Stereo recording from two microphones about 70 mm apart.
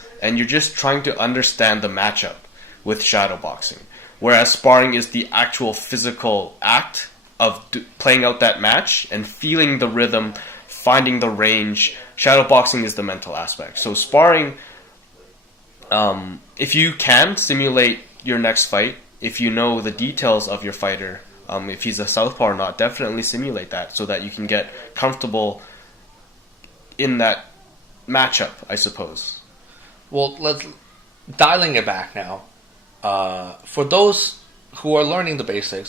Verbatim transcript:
and you're just trying to understand the matchup with shadowboxing. Whereas sparring is the actual physical act of do- playing out that match and feeling the rhythm, finding the range. Shadowboxing is the mental aspect. So sparring, um, if you can simulate your next fight, if you know the details of your fighter, um, if he's a southpaw or not, definitely simulate that so that you can get comfortable in that matchup, I suppose. Well, let's dialing it back now. Uh, for those who are learning the basics,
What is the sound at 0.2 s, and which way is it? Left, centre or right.
Speech, left.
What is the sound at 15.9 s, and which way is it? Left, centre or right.
Speech, left.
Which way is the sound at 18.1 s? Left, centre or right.
Left.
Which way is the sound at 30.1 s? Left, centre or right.
Right.